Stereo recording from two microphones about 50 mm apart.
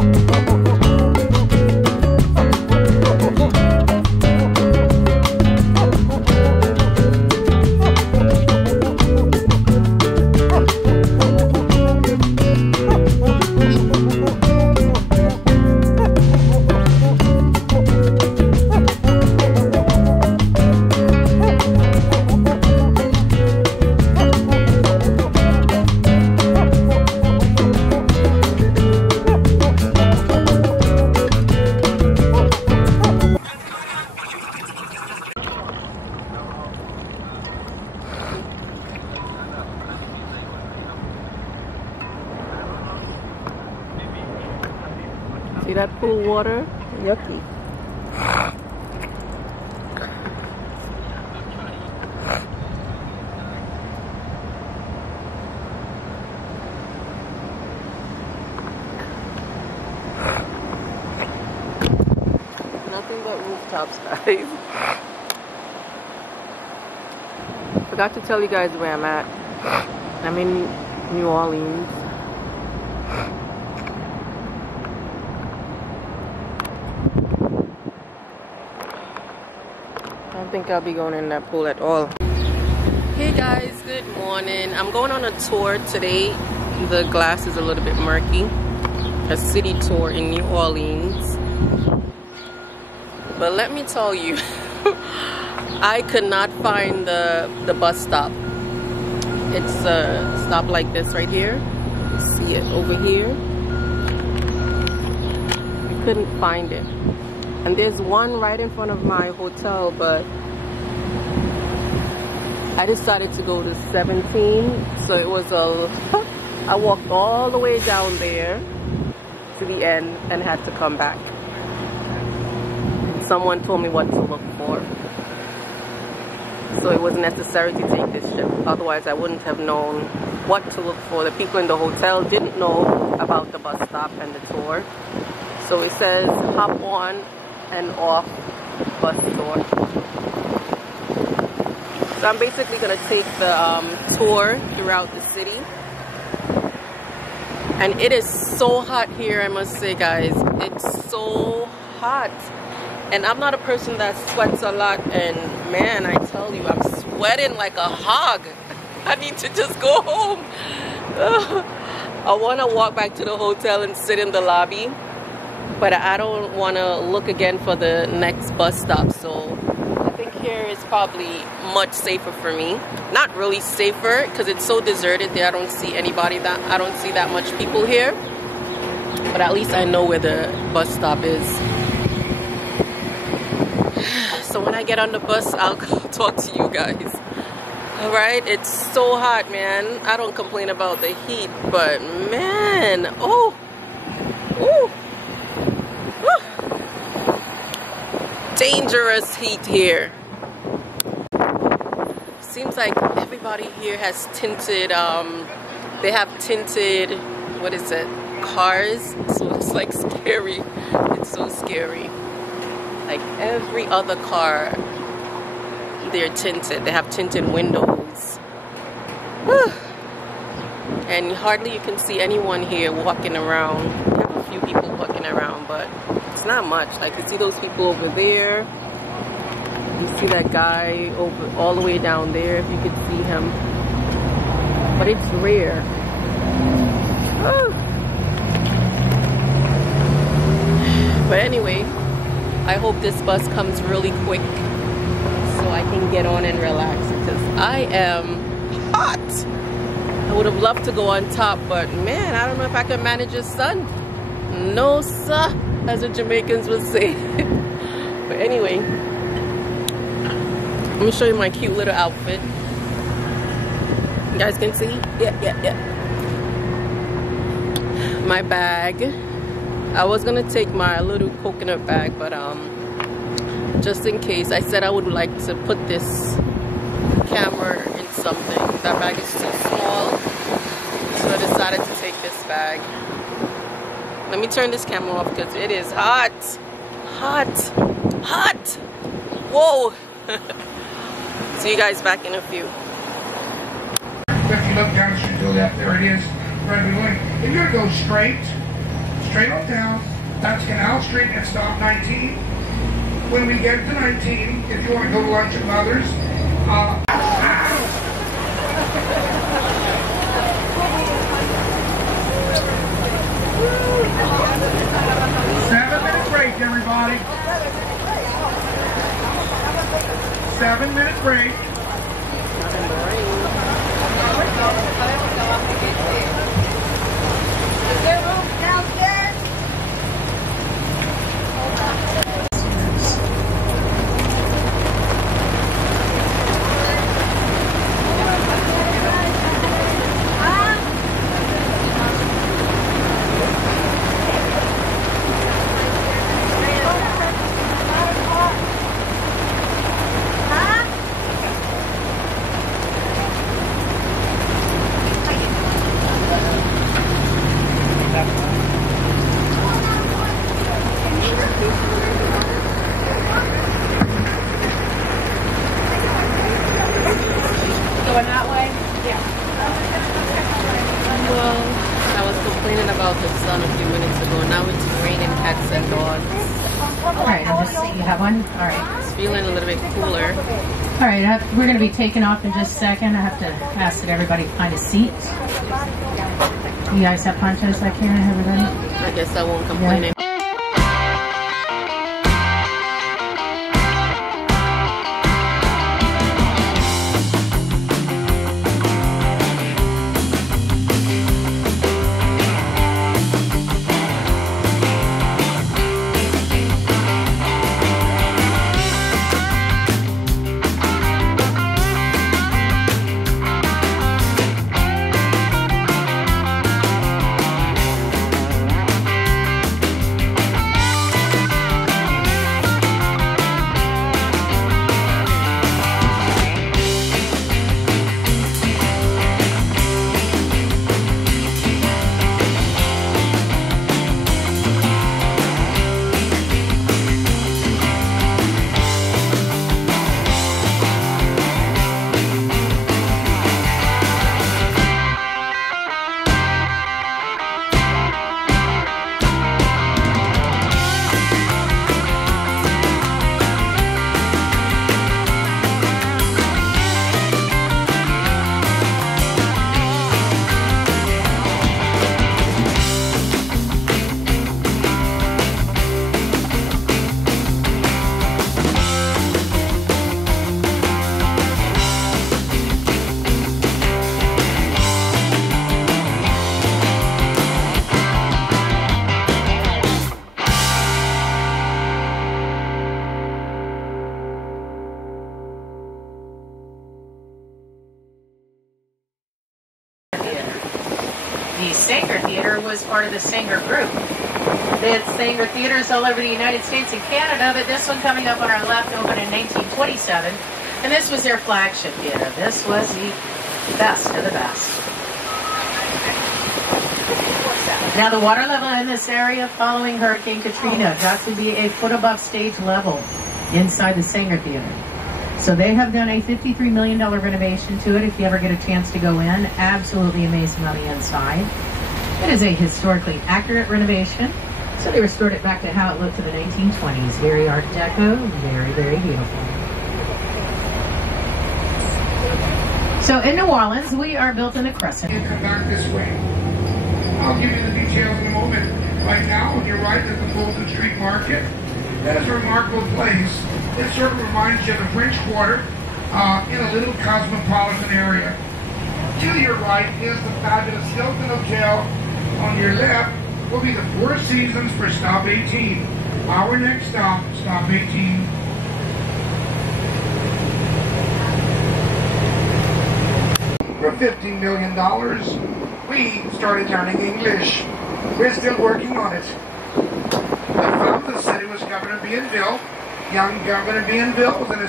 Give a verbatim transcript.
See that pool water? Yucky. Nothing but rooftops, guys. Forgot to tell you guys where I'm at. I'm in New Orleans. I don't think I'll be going in that pool at all. Hey guys, good morning. I'm going on a tour today. The glass is a little bit murky. A city tour in New Orleans. But let me tell you, I could not find the, the bus stop. It's a stop like this right here. See it over here? I couldn't find it. And there's one right in front of my hotel, but I decided to go to seventeen, so it was a I walked all the way down there to the end and had to come back. Someone told me what to look for, so it was necessary to take this trip, otherwise I wouldn't have known what to look for. The people in the hotel didn't know about the bus stop and the tour, so it says hop on and off bus tour. So I'm basically going to take the um, tour throughout the city. And it is so hot here, I must say, guys. It's so hot. And I'm not a person that sweats a lot. And man, I tell you, I'm sweating like a hog. I need to just go home. I want to walk back to the hotel and sit in the lobby. But I don't want to look again for the next bus stop. So I think here is probably much safer for me. Not really safer because it's so deserted there. I don't see anybody that I don't see that much people here. But at least I know where the bus stop is. So when I get on the bus, I'll talk to you guys. Alright, it's so hot, man. I don't complain about the heat, but man, oh, ooh. Dangerous heat here. Seems like everybody here has tinted, um, they have tinted, what is it, cars, so it's like scary. It's so scary. Like every other car, they're tinted. They have tinted windows. Whew. And hardly you can see anyone here walking around. There are a few people walking around, but it's not much. Like you see those people over there. You see that guy over all the way down there, if you could see him. But it's rare. Whew. But anyway, I hope this bus comes really quick so I can get on and relax, because I am hot. I would have loved to go on top, but man, I don't know if I can manage the sun. No sir, as the Jamaicans would say. But anyway, let me show you my cute little outfit. You guys can see? Yeah, yeah, yeah. My bag. I was gonna take my little coconut bag, but um, just in case, I said I would like to put this camera in something. That bag is too small, so I decided to take this bag. Let me turn this camera off because it is hot, hot, hot. Whoa. See you guys back in a few. fifty up down, should go left. There it is. You're going to go straight, straight on down. That's Canal Street and stop nineteen. When we get to nineteen, if you want to go to lunch at Mother's, uh, seven minute break, everybody. Seven minute break. Is there room downstairs? Going that way? Yeah. Well, I was complaining about the sun a few minutes ago. Now it's raining cats and dogs. Alright, I'm just seeing you have one. Alright. It's feeling a little bit cooler. Alright, we're going to be taking off in just a second. I have to ask that everybody find a seat. You guys have ponchos back here, everybody? I guess I won't complain. Yeah. The Sanger Theater was part of the Sanger Group. They had Sanger Theaters all over the United States and Canada, but this one coming up on our left opened in nineteen twenty-seven, and this was their flagship theater. This was the best of the best. Now the water level in this area following Hurricane Katrina got to be a foot above stage level inside the Sanger Theater. So they have done a fifty-three million dollar renovation to it. If you ever get a chance to go in, absolutely amazing on the inside. It is a historically accurate renovation. So they restored it back to how it looked in the nineteen twenties. Very Art Deco, very, very beautiful. So in New Orleans, we are built in the Crescent. You come back this way. I'll give you the details in a moment. Right now, on your right is the Fulton Street Market. That is a remarkable place. It sort of reminds you of the French Quarter uh, in a little cosmopolitan area. To your right is the fabulous Hilton Hotel. On your left will be the Four Seasons for Stop eighteen. Our next stop, Stop eighteen. For fifteen million dollars, we started learning English. We're still working on it. The founder said it was Governor Bienville. Young Governor Bienville was in his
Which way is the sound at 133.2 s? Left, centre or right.
Left.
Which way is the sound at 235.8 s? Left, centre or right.
Right.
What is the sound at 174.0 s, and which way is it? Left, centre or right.
Speech, centre.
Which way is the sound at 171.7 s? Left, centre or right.
Centre.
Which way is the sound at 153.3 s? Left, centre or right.
Centre.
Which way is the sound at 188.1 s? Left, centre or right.
Centre.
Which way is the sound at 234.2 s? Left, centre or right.
Right.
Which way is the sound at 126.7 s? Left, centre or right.
Left.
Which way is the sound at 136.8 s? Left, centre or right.
Left.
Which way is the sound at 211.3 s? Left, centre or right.
Centre.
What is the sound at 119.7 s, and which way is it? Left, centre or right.
Speech, left.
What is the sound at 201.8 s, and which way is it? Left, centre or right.
Wind, left.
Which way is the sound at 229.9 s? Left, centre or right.
Left.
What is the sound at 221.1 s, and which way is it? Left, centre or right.
Speech, centre.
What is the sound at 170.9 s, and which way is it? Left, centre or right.
Speech, centre.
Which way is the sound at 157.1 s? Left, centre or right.
Centre.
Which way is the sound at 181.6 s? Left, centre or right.
Right.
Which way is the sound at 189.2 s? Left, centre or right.
Centre.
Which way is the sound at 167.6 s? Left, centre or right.
Centre.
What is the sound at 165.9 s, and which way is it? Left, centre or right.
Speech, centre.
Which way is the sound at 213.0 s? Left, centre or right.
Right.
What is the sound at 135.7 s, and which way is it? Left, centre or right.
Speech, left.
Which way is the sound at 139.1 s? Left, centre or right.
Right.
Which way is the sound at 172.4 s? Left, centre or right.
Centre.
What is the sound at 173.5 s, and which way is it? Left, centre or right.
Speech, centre.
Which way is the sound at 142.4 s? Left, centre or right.
Left.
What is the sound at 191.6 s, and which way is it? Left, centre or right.
Speech, left.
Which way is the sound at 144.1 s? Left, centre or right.
Left.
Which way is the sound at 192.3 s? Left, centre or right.
Centre.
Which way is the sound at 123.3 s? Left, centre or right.
Left.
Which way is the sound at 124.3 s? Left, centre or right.
Left.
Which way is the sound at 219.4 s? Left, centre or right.
Centre.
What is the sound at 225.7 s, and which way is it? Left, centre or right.
Speech, left.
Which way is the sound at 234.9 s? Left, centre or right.
Left.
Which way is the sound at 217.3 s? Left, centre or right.
Centre.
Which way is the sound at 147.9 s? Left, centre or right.
Centre.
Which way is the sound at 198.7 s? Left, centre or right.
Centre.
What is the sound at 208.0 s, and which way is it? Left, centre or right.
Speech, centre.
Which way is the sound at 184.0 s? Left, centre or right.
Centre.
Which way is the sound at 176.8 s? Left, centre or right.
Left.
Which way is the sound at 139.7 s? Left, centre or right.
Right.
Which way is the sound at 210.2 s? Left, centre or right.
Centre.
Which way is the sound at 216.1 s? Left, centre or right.
Centre.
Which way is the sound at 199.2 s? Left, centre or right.
Centre.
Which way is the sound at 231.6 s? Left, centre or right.
Left.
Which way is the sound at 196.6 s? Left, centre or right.
Left.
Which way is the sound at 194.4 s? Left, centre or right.
Left.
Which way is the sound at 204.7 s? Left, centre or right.
Centre.